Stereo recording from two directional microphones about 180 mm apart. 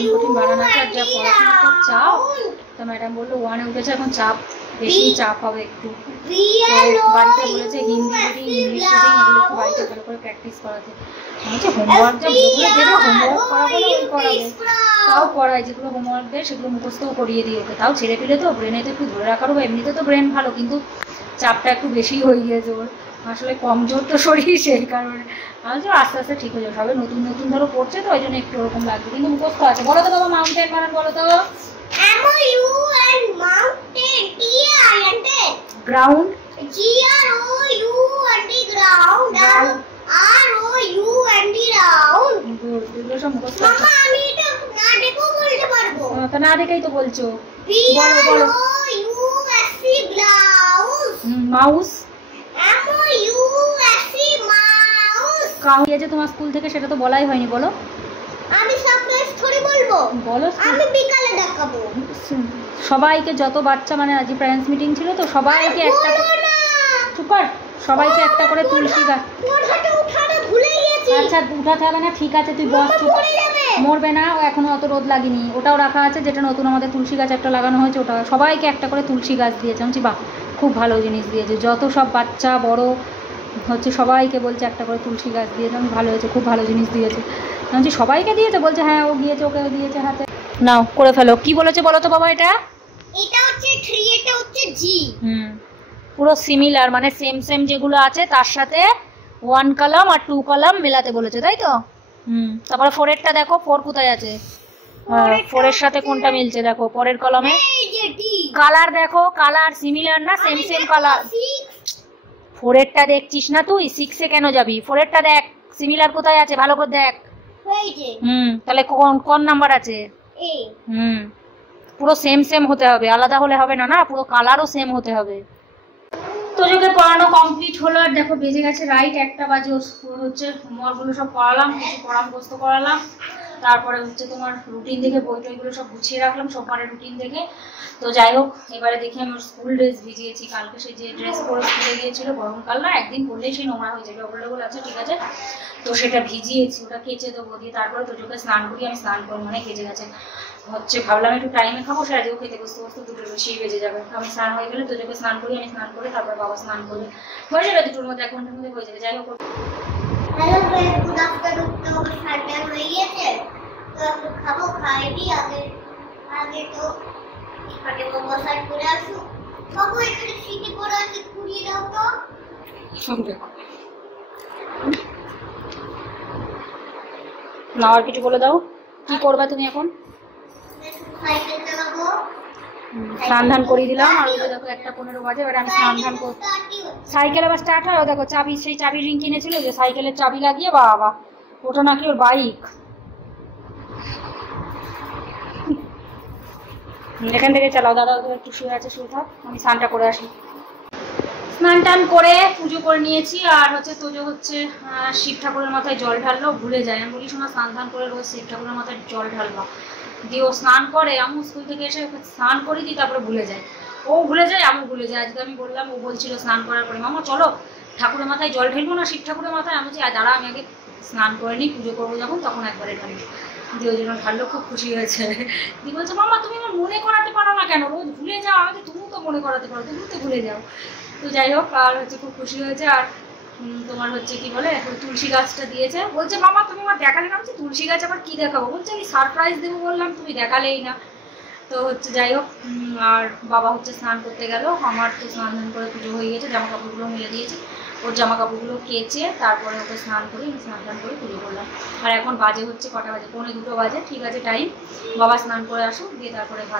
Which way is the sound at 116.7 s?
10° right (ahead or behind).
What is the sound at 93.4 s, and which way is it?
Child singing, 45° right (ahead or behind).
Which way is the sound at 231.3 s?
10° right (ahead or behind).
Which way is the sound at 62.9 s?
10° right (ahead or behind).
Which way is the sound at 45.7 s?
20° right (ahead or behind).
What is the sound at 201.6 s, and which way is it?
A woman's voice, 10° right (ahead or behind).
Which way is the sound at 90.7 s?
5° right (ahead or behind).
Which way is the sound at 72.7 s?
35° right (ahead or behind).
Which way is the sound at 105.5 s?
5° right (ahead or behind).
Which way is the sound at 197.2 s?
15° right (ahead or behind).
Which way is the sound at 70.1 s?
30° right (ahead or behind).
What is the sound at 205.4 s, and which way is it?
A woman's voice, 10° right (ahead or behind).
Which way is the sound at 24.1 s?
5° right (ahead or behind).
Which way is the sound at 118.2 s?
5° right (ahead or behind).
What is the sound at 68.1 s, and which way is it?
A woman's voice, 10° right (ahead or behind).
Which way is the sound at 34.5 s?
25° right (ahead or behind).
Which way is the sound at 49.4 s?
30° right (ahead or behind).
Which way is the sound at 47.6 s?
35° right (ahead or behind).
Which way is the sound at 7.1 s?
5° right (ahead or behind).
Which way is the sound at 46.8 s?
20° right (ahead or behind).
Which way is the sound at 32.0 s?
40° right (ahead or behind).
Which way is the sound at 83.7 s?
10° right (ahead or behind).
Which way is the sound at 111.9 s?
5° right (ahead or behind).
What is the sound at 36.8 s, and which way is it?
A child's voice, 25° right (ahead or behind).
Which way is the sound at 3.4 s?
10° right (ahead or behind).